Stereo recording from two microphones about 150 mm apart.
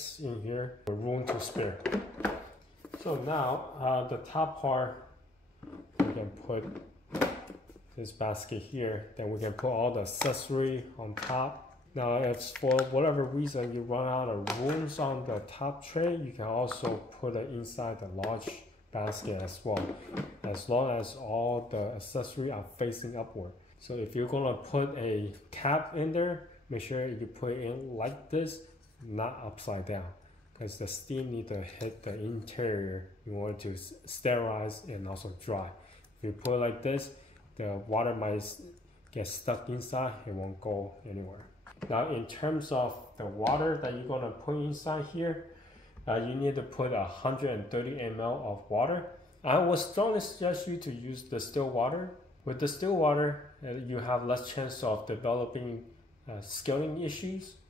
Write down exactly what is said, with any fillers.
in here with room to spare. So now uh, the top part, we can put this basket here. Then we can put all the accessory on top. Now if for whatever reason you run out of rooms on the top tray, you can also put it inside the large basket as well, as long as all the accessories are facing upward. So if you're gonna put a cap in there, make sure you put it in like this, not upside down, because the steam needs to hit the interior in order to sterilize and also dry. If you put it like this, the water might get stuck inside, it won't go anywhere. Now in terms of the water that you're gonna put inside here, Uh, you need to put one hundred thirty milliliters of water. I would strongly suggest you to use distilled water. With distilled water, uh, you have less chance of developing uh, scaling issues.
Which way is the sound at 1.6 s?
45° left (ahead or behind).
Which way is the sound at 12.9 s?
40° left (ahead or behind).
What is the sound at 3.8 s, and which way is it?
Speech, 45° left (ahead or behind).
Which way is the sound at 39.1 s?
45° left (ahead or behind).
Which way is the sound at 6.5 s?
50° left (ahead or behind).